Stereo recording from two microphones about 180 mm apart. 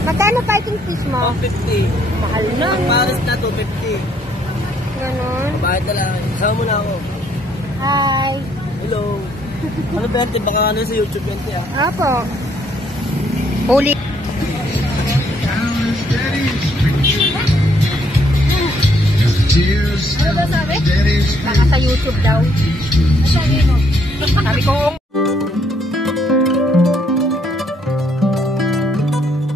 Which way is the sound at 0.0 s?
15° right (ahead or behind).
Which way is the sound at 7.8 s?
25° right (ahead or behind).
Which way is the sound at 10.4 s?
55° left (ahead or behind).